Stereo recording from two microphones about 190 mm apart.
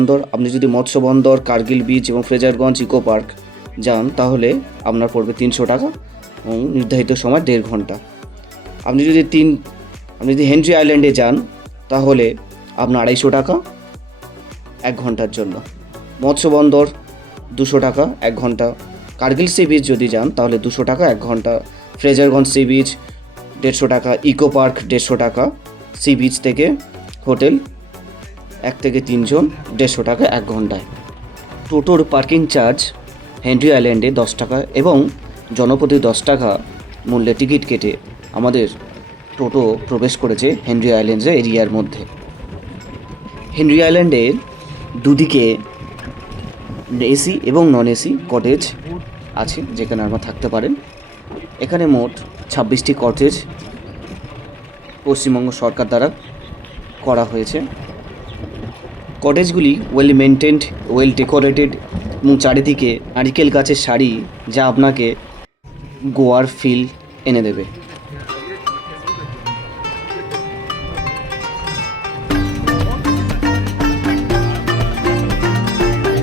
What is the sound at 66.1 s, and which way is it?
Speech, 20° right (ahead or behind).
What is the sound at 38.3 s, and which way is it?
Speech, 20° right (ahead or behind).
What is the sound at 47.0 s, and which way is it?
Speech, 15° right (ahead or behind).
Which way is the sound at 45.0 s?
15° right (ahead or behind).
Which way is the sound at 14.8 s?
25° right (ahead or behind).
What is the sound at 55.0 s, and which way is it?
Speech, 15° right (ahead or behind).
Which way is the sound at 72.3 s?
Centre (ahead or behind).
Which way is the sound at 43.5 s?
25° right (ahead or behind).